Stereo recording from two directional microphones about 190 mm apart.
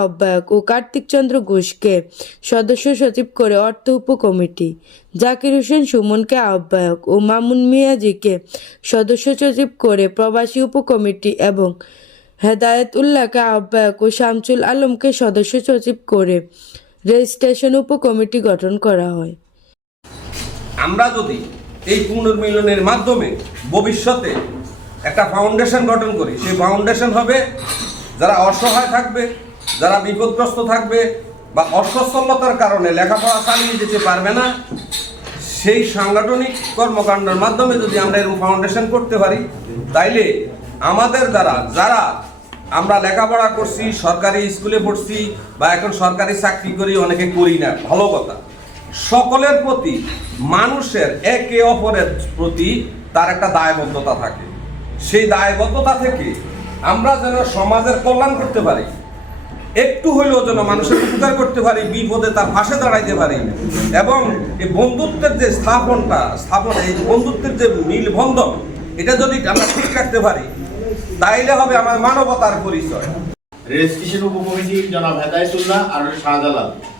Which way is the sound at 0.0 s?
45° left (ahead or behind).